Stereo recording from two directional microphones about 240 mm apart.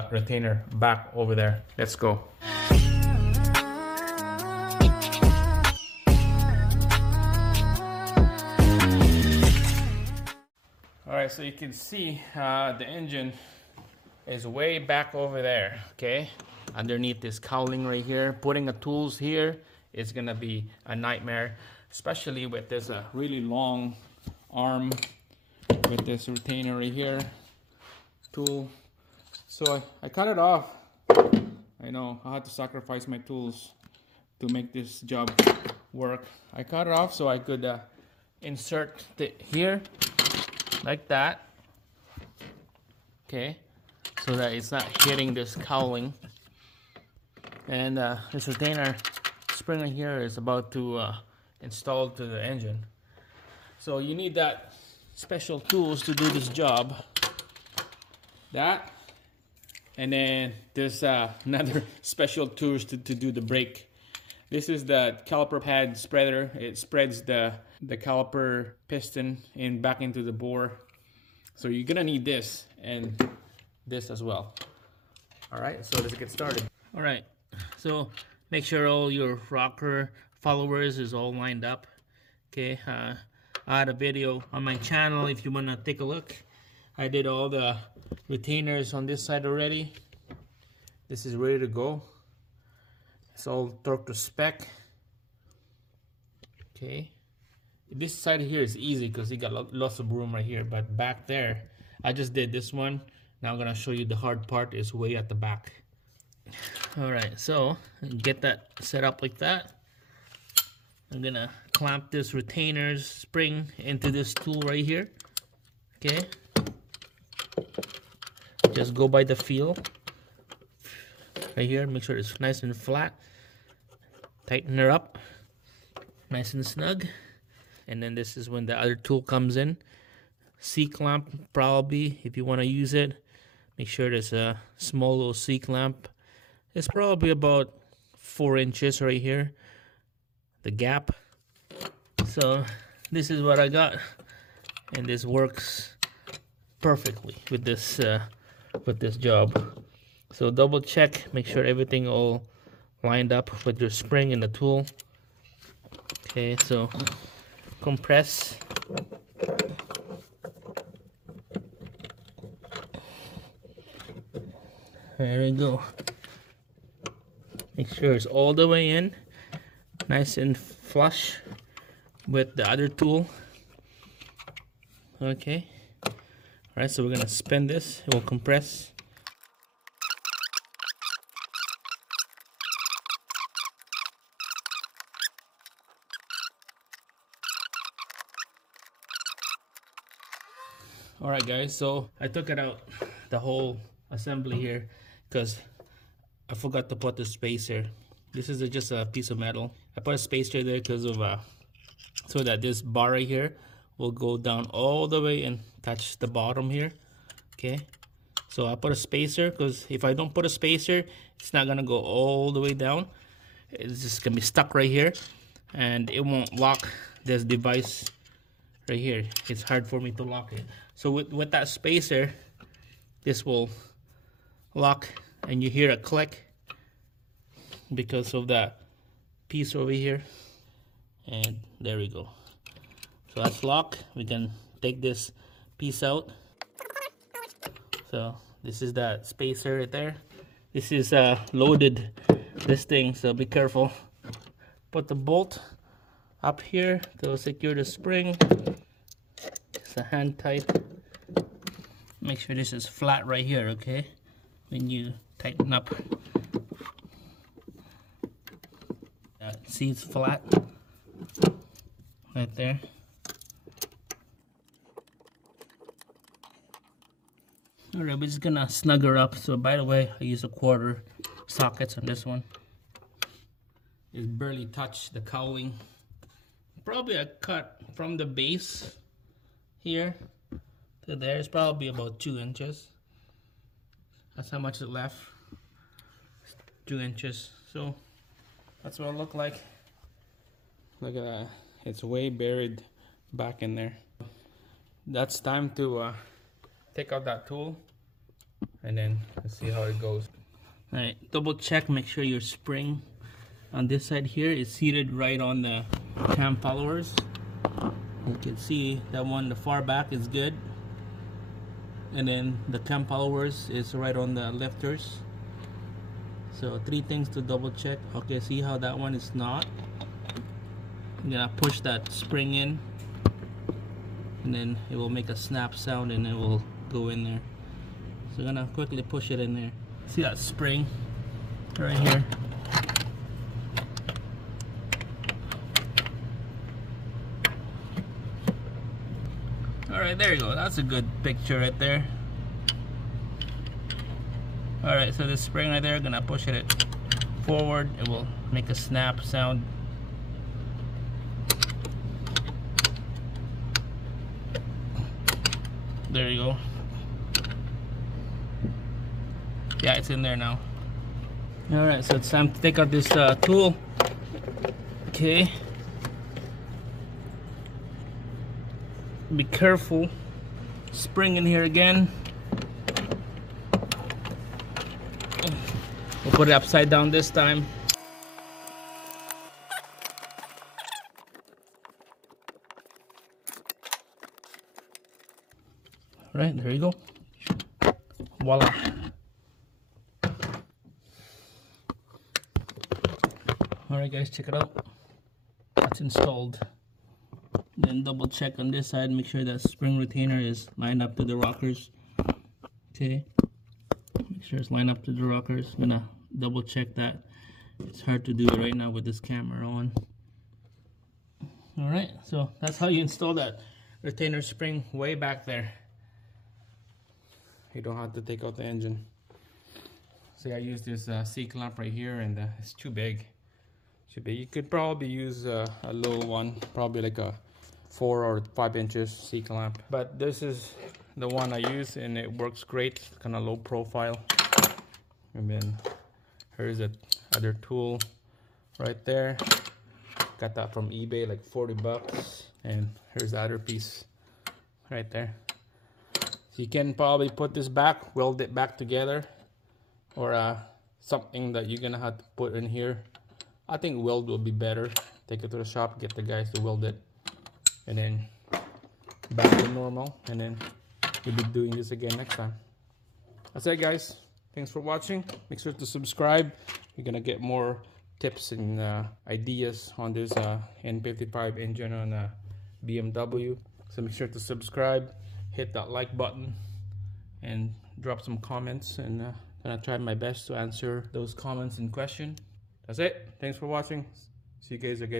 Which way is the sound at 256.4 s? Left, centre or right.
Centre.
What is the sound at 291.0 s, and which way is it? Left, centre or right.
Speech, centre.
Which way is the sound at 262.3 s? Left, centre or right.
Left.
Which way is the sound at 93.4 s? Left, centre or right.
Centre.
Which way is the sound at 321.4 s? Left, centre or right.
Centre.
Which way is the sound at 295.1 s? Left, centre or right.
Left.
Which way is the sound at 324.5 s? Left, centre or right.
Centre.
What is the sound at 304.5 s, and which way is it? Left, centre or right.
Speech, right.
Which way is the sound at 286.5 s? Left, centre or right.
Centre.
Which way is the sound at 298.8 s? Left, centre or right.
Centre.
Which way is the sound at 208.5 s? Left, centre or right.
Right.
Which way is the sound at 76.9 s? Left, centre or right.
Right.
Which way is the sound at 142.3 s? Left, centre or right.
Right.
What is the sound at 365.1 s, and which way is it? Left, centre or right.
Speech, centre.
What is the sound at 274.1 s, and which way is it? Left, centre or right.
Speech, left.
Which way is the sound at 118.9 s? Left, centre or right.
Right.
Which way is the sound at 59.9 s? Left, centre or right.
Left.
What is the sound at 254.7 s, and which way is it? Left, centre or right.
Speech, left.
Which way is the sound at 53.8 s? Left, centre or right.
Centre.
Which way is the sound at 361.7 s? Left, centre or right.
Centre.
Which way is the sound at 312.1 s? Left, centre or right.
Centre.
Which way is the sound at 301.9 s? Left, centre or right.
Centre.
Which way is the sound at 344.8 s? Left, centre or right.
Centre.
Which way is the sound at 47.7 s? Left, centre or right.
Centre.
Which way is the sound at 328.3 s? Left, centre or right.
Centre.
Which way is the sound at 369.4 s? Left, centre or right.
Centre.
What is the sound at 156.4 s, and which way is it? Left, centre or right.
Speech, right.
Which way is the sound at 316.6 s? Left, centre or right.
Centre.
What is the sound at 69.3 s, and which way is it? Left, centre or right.
Speech, left.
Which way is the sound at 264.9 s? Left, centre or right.
Centre.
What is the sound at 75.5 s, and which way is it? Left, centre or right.
Speech, centre.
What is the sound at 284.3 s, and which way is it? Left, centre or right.
Speech, left.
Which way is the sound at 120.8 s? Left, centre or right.
Right.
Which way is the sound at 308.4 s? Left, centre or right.
Centre.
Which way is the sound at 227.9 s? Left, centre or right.
Right.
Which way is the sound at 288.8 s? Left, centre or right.
Centre.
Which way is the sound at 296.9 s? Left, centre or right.
Centre.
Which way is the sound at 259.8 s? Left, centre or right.
Left.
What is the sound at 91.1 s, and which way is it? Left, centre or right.
Speech, centre.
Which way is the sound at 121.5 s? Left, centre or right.
Right.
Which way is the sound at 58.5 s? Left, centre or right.
Left.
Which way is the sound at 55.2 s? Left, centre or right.
Left.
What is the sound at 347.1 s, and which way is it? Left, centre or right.
Speech, centre.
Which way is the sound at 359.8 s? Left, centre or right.
Centre.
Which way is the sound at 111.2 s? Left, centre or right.
Right.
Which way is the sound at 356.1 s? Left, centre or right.
Centre.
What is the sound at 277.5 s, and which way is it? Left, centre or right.
Speech, left.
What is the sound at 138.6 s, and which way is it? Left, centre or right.
Speech, right.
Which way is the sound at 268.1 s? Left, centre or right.
Left.